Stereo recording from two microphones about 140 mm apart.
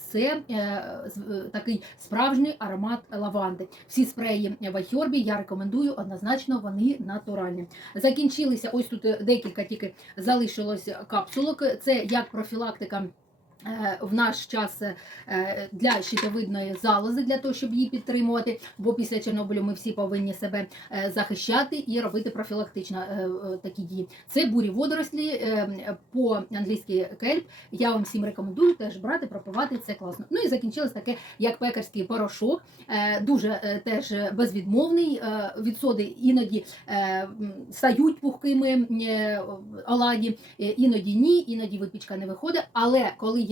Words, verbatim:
Це е, такий справжній аромат лаванди. Всі спреї Вайхербі я рекомендую, однозначно вони натуральні. Закінчилися, ось тут декілька тільки залишилось капсулок. Це як профілактика в наш час для щитовидної залози, для того, щоб її підтримувати, бо після Чорнобилю ми всі повинні себе захищати і робити профілактично такі дії. Це бурі водорослі, по-англійськи кельп. Я вам всім рекомендую теж брати, пропивати, це класно. Ну і закінчилось таке, як пекарський порошок, дуже теж безвідмовний, відсоди іноді стають пухкими оладі, іноді ні, іноді випічка не виходить, але коли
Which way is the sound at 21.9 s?
30° left (ahead or behind).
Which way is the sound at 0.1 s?
25° left (ahead or behind).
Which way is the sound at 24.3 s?
25° left (ahead or behind).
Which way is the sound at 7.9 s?
25° left (ahead or behind).